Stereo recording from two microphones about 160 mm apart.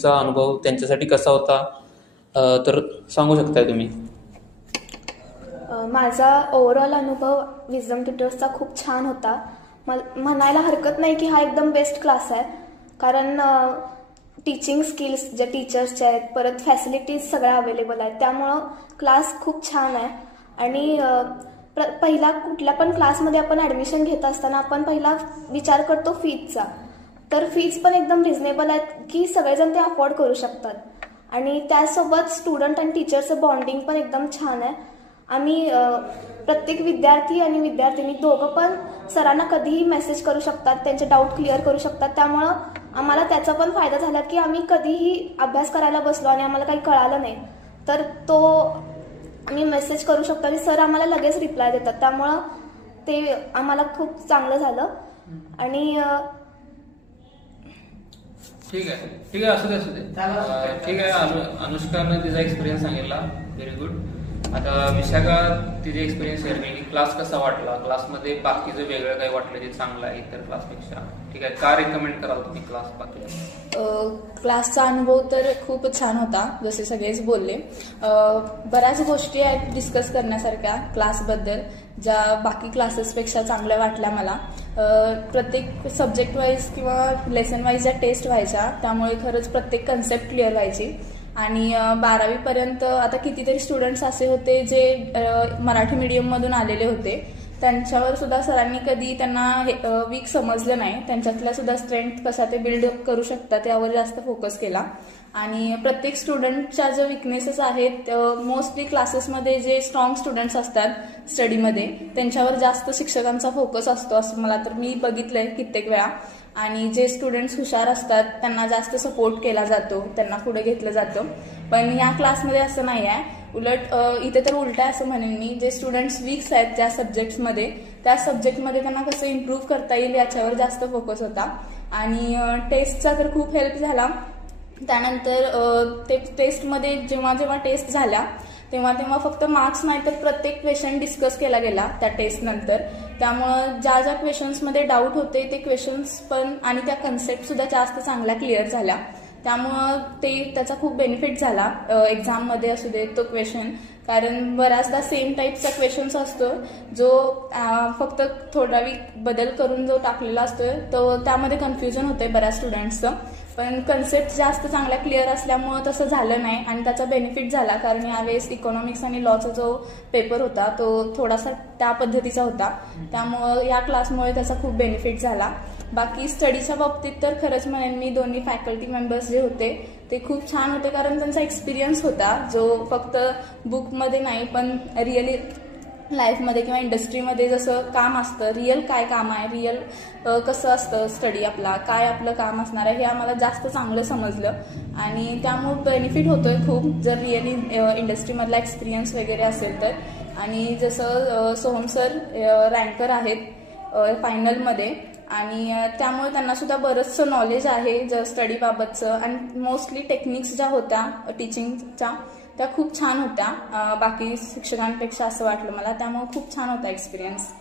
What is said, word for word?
चा अनुभव त्यांच्यासाठी कसा होता तर सांगू शकताय तुम्ही? माझा ओव्हरऑल अनुभव विजडम ट्युटर्सचा खूप छान होता. म्हणायला हरकत नाही की हा एकदम बेस्ट क्लास आहे, कारण टीचिंग स्किल्स ज्या टीचर्सच्या आहेत, परत फॅसिलिटीज सगळ्या अवेलेबल आहेत, त्यामुळं क्लास खूप छान आहे. आणि प्र पहिला कुठल्या पण क्लासमध्ये आपण ॲडमिशन घेत असताना आपण पहिला विचार करतो फीजचा, तर फीज पण एकदम रिझनेबल आहेत की सगळेजण ते अफोर्ड करू शकतात. आणि त्यासोबत स्टुडंट आणि टीचरचं बॉन्डिंग पण एकदम छान आहे. आम्ही प्रत्येक विद्यार्थी आणि विद्यार्थिनी दोघं पण सरांना कधीही मेसेज करू शकतात, त्यांचे डाऊट क्लिअर करू शकतात. त्यामुळं आम्हाला त्याचा पण फायदा झाला की आम्ही कधीही अभ्यास करायला बसलो आणि आम्हाला काही कळालं नाही तर तो आम्ही मेसेज करू शकतो आणि सर आम्हाला लगेच रिप्लाय देतात. त्यामुळं ते आम्हाला खूप चांगलं झालं. आणि ठीक आहे ठीक आहे असू दे असू दे ठीक आहे. अनुष्काने तिचा एक्सपिरियन्स सांगितला, व्हेरी गुड. आता विशाखा तिचे एक्सपिरियन्स शेअर केली. क्लास कसा वाटला, क्लासमध्ये बाकीचं वेगळं काही वाटलं जे चांगलं आहे इतर क्लासपेक्षा, ठीक आहे, का रिकमेंड कराल तुम्ही क्लास बाकी? क्लासचा अनुभव तर खूपच छान होता, जसे सगळेच बोलले. बऱ्याच गोष्टी आहेत डिस्कस करण्यासारख्या क्लासबद्दल, ज्या बाकी क्लासेसपेक्षा चांगल्या वाटल्या मला. प्रत्येक सब्जेक्ट वाईज किंवा लेसन वाईज ज्या टेस्ट व्हायच्या, त्यामुळे खरंच प्रत्येक कन्सेप्ट क्लिअर व्हायची. आणि बारावीपर्यंत आता कितीतरी स्टुडंट्स असे होते जे मराठी मीडियममधून आलेले होते, त्यांच्यावर सुद्धा सरांनी कधी त्यांना हे वीक समजलं नाही. त्यांच्यातल्या सुद्धा स्ट्रेंथ कशा ते बिल्डअप करू शकतात यावर जास्त फोकस केला. आणि प्रत्येक स्टुडंटच्या ज्या विकनेसेस आहेत, मोस्टली क्लासेसमध्ये जे स्ट्रॉंग स्टुडंट्स असतात स्टडीमध्ये, त्यांच्यावर जास्त शिक्षकांचा फोकस असतो असं मला तर मी बघितलंय कित्येक वेळा. आणि जे स्टुडंट्स हुशार असतात त्यांना जास्त सपोर्ट केला जातो, त्यांना पुढे घेतलं जातं. पण या क्लासमध्ये असं नाही आहे. उलट इथे तर उलट आहे असं म्हणेन मी. जे स्टुडंट्स वीक्स आहेत त्या सब्जेक्ट्समध्ये, त्या सब्जेक्टमध्ये त्यांना कसं इम्प्रूव्ह करता येईल याच्यावर जास्त फोकस होता. आणि टेस्टचा तर खूप हेल्प झाला. त्यानंतर ते टेस्टमध्ये जेव्हा जेव्हा टेस्ट झाल्या तेव्हा तेव्हा फक्त मार्क्स नाही तर प्रत्येक क्वेश्चन डिस्कस केला गेला त्या टेस्ट नंतर. त्यामुळं ज्या ज्या क्वेश्चन्समध्ये डाऊट होते ते क्वेश्चन्स पण आणि त्या कन्सेप्ट सुद्धा जास्त चांगल्या क्लिअर झाल्या. त्यामुळं ते त्याचा खूप बेनिफिट झाला एक्झाममध्ये असू दे तो क्वेश्चन. कारण बऱ्याचदा सेम टाईपचा क्वेश्चन्स असतो जो फक्त थोडा वीक बदल करून जो टाकलेला असतो तो त्यामध्ये कन्फ्युजन होते बऱ्याच स्टुडंट्सचं. पण कन्सेप्ट जास्त चांगल्या क्लिअर असल्यामुळं तसं झालं नाही आणि त्याचा बेनिफिट झाला. कारण यावेळेस इकॉनॉमिक्स आणि लॉचा जो पेपर होता तो थोडासा त्या पद्धतीचा होता, त्यामुळं या क्लासमुळे त्याचा खूप बेनिफिट झाला. बाकी स्टडीच्या बाबतीत तर खरंच म्हणेन मी, दोन्ही फॅकल्टी मेंबर्स जे होते ते खूप छान होते. कारण त्यांचा एक्सपिरियन्स होता जो फक्त बुकमध्ये नाही पण रिअली लाईफमध्ये किंवा इंडस्ट्रीमध्ये जसं काम असतं, रिअल काय काम आहे, रिअल कसं असतं स्टडी आपला, काय आपलं काम असणार आहे हे आम्हाला जास्त चांगलं समजलं. आणि त्यामुळे बेनिफिट होतोय खूप जर रिअली इंडस्ट्रीमधला एक्सपिरियन्स वगैरे असेल तर. आणि जसं सोहम सर रँकर आहेत फायनलमध्ये आणि त्यामुळे त्यांना सुद्धा बरंचसं नॉलेज आहे जर स्टडीबाबतचं. आणि मोस्टली टेक्निक्स ज्या होत्या टीचिंगच्या त्या खूप छान होत्या बाकी शिक्षकांपेक्षा असं वाटलं मला. त्यामुळे खूप छान होता एक्सपिरियन्स.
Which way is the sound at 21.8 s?
40° left (ahead or behind).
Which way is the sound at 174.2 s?
30° left (ahead or behind).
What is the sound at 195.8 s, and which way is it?
A woman's voice, 30° left (ahead or behind).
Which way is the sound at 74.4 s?
35° left (ahead or behind).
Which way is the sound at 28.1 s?
35° left (ahead or behind).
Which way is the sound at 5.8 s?
35° left (ahead or behind).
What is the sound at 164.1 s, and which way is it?
A woman's voice, 30° left (ahead or behind).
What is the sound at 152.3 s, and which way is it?
A woman's voice, 30° left (ahead or behind).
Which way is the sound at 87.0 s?
30° left (ahead or behind).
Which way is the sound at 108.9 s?
30° left (ahead or behind).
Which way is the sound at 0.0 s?
35° left (ahead or behind).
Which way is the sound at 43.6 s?
40° left (ahead or behind).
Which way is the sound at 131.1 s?
25° left (ahead or behind).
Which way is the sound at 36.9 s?
35° left (ahead or behind).